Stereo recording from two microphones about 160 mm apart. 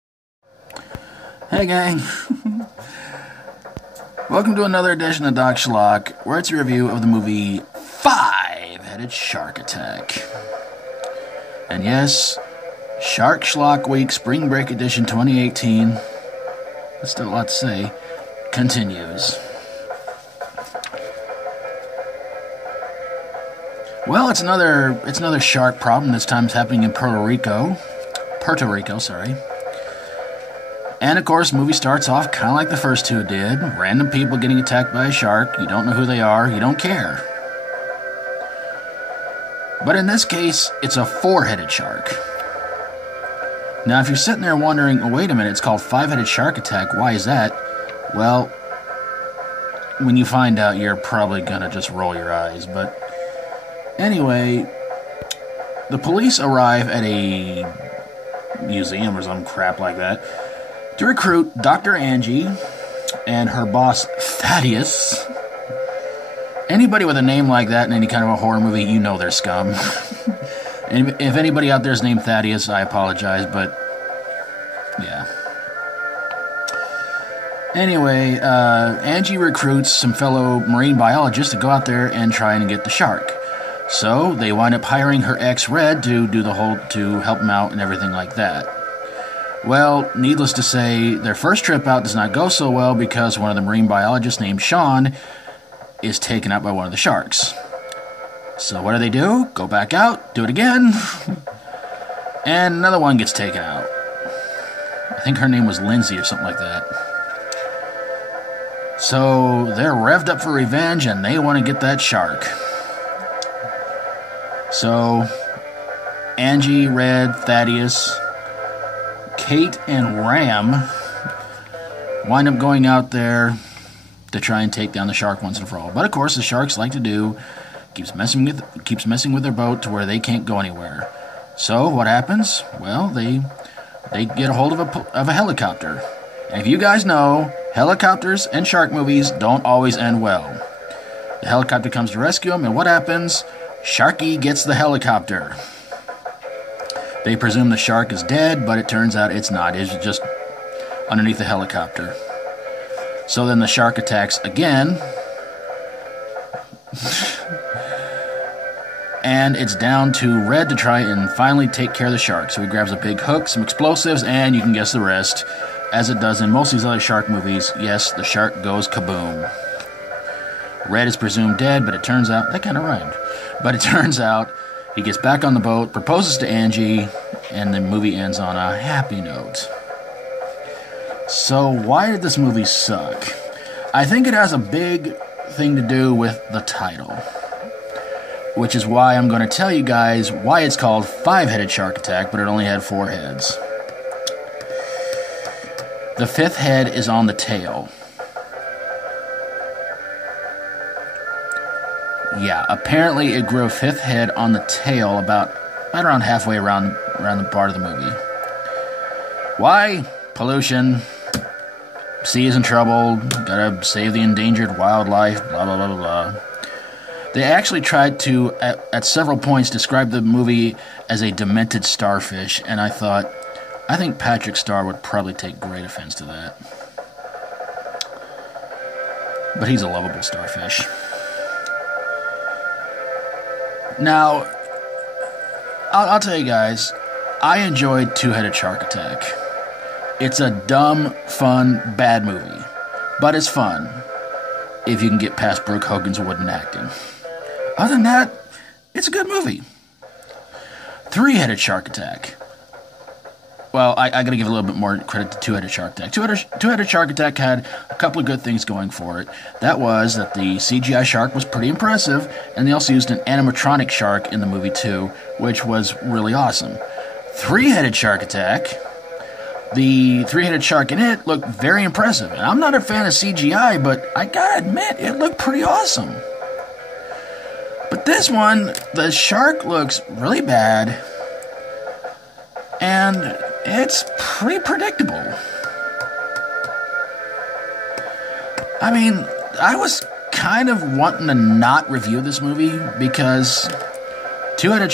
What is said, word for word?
Hey gang, welcome to another edition of Doc Schlock, where it's a review of the movie Five-Headed Shark Attack. And yes, Shark Schlock Week Spring Break Edition twenty eighteen, that's still a lot to say, continues. Well, it's another it's another shark problem. This time it's happening in Puerto Rico. Puerto Rico, sorry. And of course, the movie starts off kind of like the first two did. Random people getting attacked by a shark. You don't know who they are. You don't care. But in this case, it's a four-headed shark. Now, if you're sitting there wondering, oh, wait a minute, it's called Five-Headed Shark Attack. Why is that? Well, when you find out, you're probably going to just roll your eyes. But anyway, the police arrive at a museum or some crap like that to recruit Doctor Angie and her boss Thaddeus. Anybody with a name like that in any kind of a horror movie, you know they're scum. And if anybody out there is named Thaddeus, I apologize, but yeah. Anyway, uh, Angie recruits some fellow marine biologists to go out there and try and get the shark. So they wind up hiring her ex Red to do the whole to help them out and everything like that. Well, needless to say, their first trip out does not go so well because one of the marine biologists named Sean is taken out by one of the sharks. So what do they do? Go back out, do it again, and another one gets taken out. I think her name was Lindsay or something like that. So they're revved up for revenge and they want to get that shark. So Angie, Red, Thaddeus, Kate, and Ram wind up going out there to try and take down the shark once and for all. But of course, the sharks like to do keeps messing with keeps messing with their boat to where they can't go anywhere. So what happens? Well, they they get a hold of a of a helicopter. And if you guys know, helicopters and shark movies don't always end well. The helicopter comes to rescue them, and what happens? Sharky gets the helicopter. They presume the shark is dead, but it turns out it's not. It's just underneath the helicopter. So then the shark attacks again. And it's down to Red to try and finally take care of the shark. So he grabs a big hook, some explosives, and you can guess the rest. As it does in most of these other shark movies, yes, the shark goes kaboom. Red is presumed dead, but it turns out... That kind of rhymed. But it turns out he gets back on the boat, proposes to Angie, and the movie ends on a happy note. So why did this movie suck? I think it has a big thing to do with the title, which is why I'm going to tell you guys why it's called Five-Headed Shark Attack, but it only had four heads. The fifth head is on the tail. Yeah, apparently it grew a fifth head on the tail about right around halfway around, around the part of the movie. Why? Pollution. Sea is in trouble. Gotta save the endangered wildlife. Blah, blah, blah, blah, blah. They actually tried to, at, at several points, describe the movie as a demented starfish, and I thought, I think Patrick Star would probably take great offense to that. But he's a lovable starfish. Now, I'll, I'll tell you guys, I enjoyed Two-Headed Shark Attack. It's a dumb, fun, bad movie, but it's fun if you can get past Brooke Hogan's wooden acting. Other than that, it's a good movie. Three-Headed Shark Attack. Well, I, I gotta give a little bit more credit to Two-Headed Shark Attack. Two-Headed, Two-Headed Shark Attack had a couple of good things going for it. That was that the C G I shark was pretty impressive, and they also used an animatronic shark in the movie too, which was really awesome. Three-Headed Shark Attack, the three-headed shark in it looked very impressive. And I'm not a fan of C G I, but I gotta admit, it looked pretty awesome. But this one, the shark looks really bad, and it's pretty predictable. I mean, I was kind of wanting to not review this movie because Two-Headed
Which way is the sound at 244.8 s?
5° right (ahead or behind).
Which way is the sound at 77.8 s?
20° left (ahead or behind).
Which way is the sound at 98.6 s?
Centre (ahead or behind).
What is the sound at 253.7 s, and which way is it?
Speech, centre (ahead or behind).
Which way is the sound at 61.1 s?
5° left (ahead or behind).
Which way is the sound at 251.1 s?
Centre (ahead or behind).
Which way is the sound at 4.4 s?
5° right (ahead or behind).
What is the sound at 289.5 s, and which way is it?
Speech, centre (ahead or behind).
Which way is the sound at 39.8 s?
Centre (ahead or behind).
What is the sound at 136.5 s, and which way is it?
Speech, 5° right (ahead or behind).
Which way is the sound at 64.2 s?
Centre (ahead or behind).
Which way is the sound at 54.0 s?
20° left (ahead or behind).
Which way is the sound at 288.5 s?
Centre (ahead or behind).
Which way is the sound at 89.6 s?
Centre (ahead or behind).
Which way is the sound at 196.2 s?
Centre (ahead or behind).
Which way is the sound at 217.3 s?
Centre (ahead or behind).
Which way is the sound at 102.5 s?
Centre (ahead or behind).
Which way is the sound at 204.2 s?
5° right (ahead or behind).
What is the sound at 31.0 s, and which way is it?
Speech, centre (ahead or behind).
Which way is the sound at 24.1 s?
Centre (ahead or behind).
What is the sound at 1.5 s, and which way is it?
Speech, 20° right (ahead or behind).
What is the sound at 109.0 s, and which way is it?
Speech, centre (ahead or behind).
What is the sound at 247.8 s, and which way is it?
Speech, 5° right (ahead or behind).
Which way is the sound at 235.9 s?
Centre (ahead or behind).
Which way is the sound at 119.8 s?
15° left (ahead or behind).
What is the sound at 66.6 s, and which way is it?
Speech, centre (ahead or behind).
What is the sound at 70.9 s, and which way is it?
Speech, centre (ahead or behind).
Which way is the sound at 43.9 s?
Centre (ahead or behind).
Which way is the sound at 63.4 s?
20° left (ahead or behind).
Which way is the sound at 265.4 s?
10° left (ahead or behind).